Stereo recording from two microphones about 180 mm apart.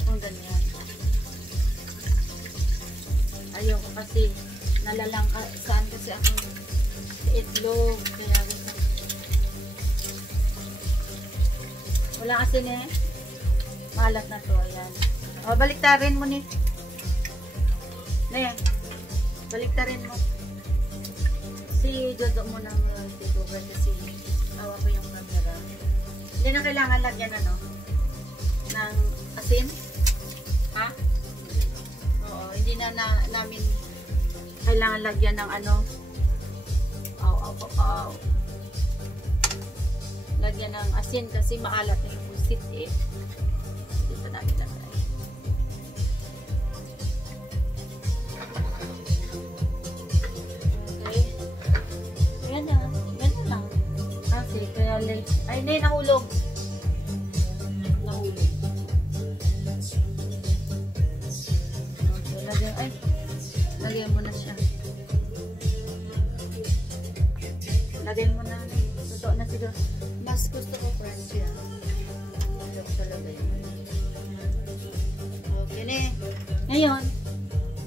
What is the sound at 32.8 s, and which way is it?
Speech, 30° left (ahead or behind).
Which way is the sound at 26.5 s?
15° left (ahead or behind).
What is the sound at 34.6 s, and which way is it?
Speech, 15° left (ahead or behind).